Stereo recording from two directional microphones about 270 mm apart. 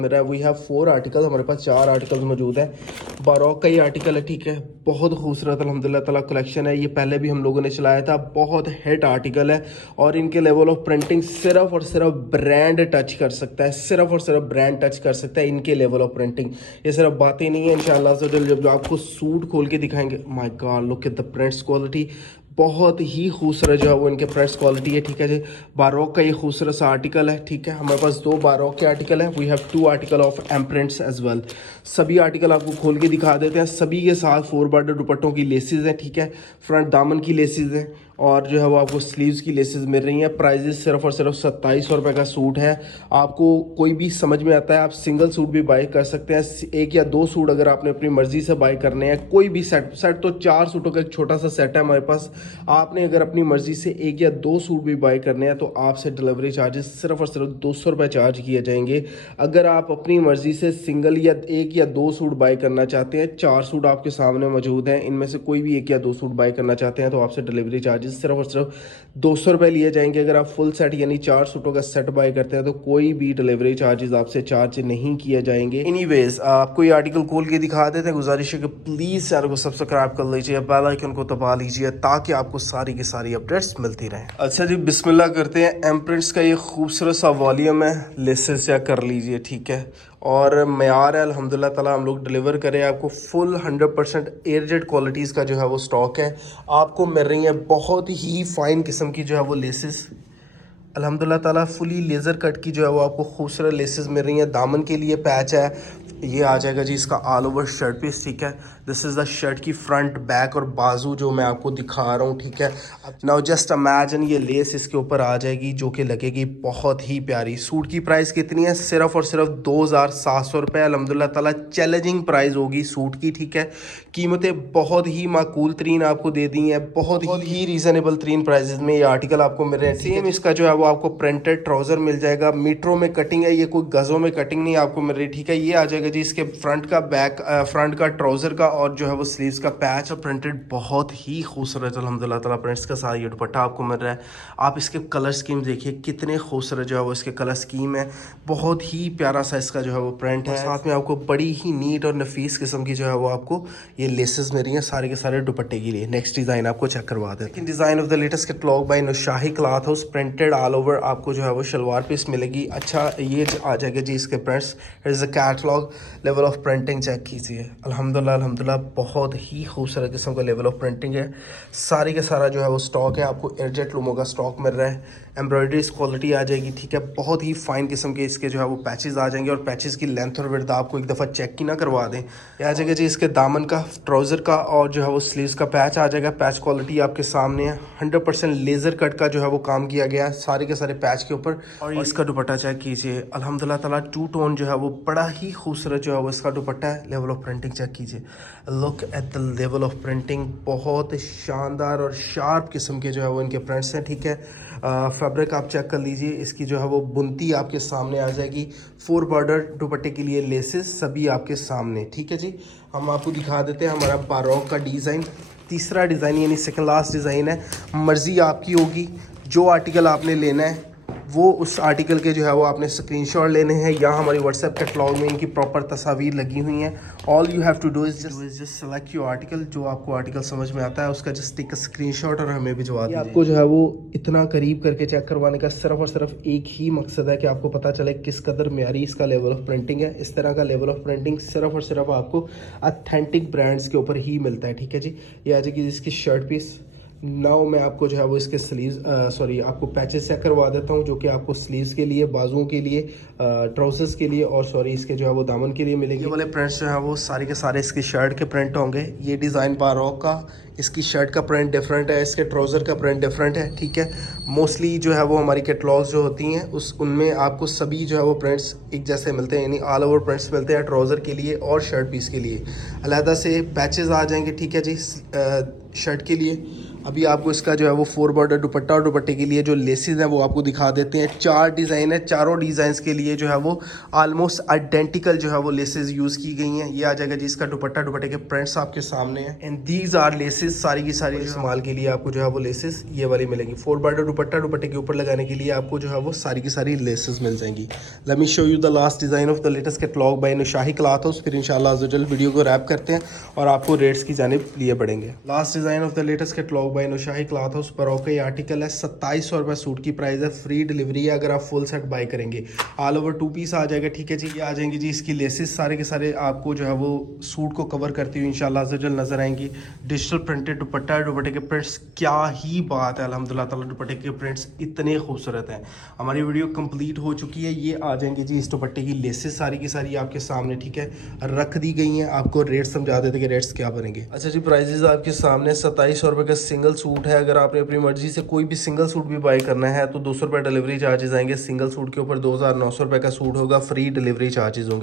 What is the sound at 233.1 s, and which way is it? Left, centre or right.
Speech, centre.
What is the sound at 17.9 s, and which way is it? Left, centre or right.
Speech, left.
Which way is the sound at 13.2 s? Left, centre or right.
Left.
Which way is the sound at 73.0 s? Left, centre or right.
Centre.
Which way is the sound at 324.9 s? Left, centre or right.
Centre.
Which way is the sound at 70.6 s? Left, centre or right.
Left.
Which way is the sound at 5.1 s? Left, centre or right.
Centre.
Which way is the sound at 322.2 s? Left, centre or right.
Centre.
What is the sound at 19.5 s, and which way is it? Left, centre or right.
A man's voice, centre.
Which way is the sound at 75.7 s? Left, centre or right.
Centre.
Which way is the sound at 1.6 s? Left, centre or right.
Left.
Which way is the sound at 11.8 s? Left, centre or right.
Centre.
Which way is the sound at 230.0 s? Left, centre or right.
Centre.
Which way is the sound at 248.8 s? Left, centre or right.
Centre.